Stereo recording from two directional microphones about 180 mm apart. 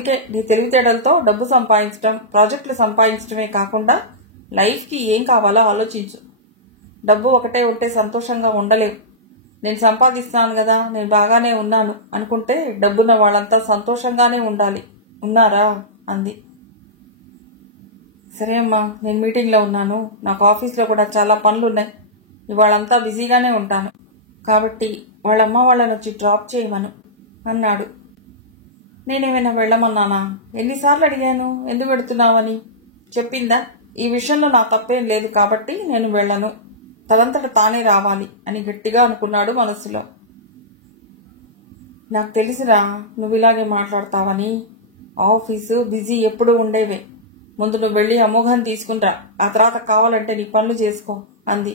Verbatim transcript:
నీ తెలివితేటలతో డబ్బు సంపాదించడం, ప్రాజెక్టులు సంపాదించడమే కాకుండా లైఫ్కి ఏం కావాలో ఆలోచించు. డబ్బు ఒకటే ఉంటే సంతోషంగా ఉండలేవు. నేను సంపాదిస్తాను కదా, నేను బాగానే ఉన్నాను అనుకుంటే డబ్బున్న వాళ్ళంతా సంతోషంగానే ఉండాలి. ఉన్నారా అంది. సరే అమ్మా, నేను మీటింగ్లో ఉన్నాను. నాకు ఆఫీస్లో కూడా చాలా పనులు ఉన్నాయి. ఇవాళంతా బిజీగానే ఉంటాను కాబట్టి వాళ్ళమ్మ వాళ్ళని వచ్చి డ్రాప్ చేయమను అన్నాడు. నేనేమైనా వెళ్ళమన్నానా? ఎన్నిసార్లు అడిగాను ఎందుకు పెడుతున్నావని? చెప్పిందా? ఈ విషయంలో నా తప్పేం లేదు కాబట్టి నేను వెళ్ళను, తనంతట తానే రావాలి అని గట్టిగా అనుకున్నాడు మనసులో. నాకు తెలిసిరా నువ్వు ఇలాగే మాట్లాడతావని. ఆఫీసు బిజీ ఎప్పుడు ఉండేవే. ముందు నువ్వు వెళ్ళి అమోఘం తీసుకునిరా, ఆ తర్వాత కావాలంటే నీ పనులు చేసుకో అంది.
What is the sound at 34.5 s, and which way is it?
Speech, 40° right (ahead or behind).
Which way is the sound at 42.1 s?
40° right (ahead or behind).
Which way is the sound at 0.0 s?
40° right (ahead or behind).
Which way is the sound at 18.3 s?
40° right (ahead or behind).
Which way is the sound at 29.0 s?
40° right (ahead or behind).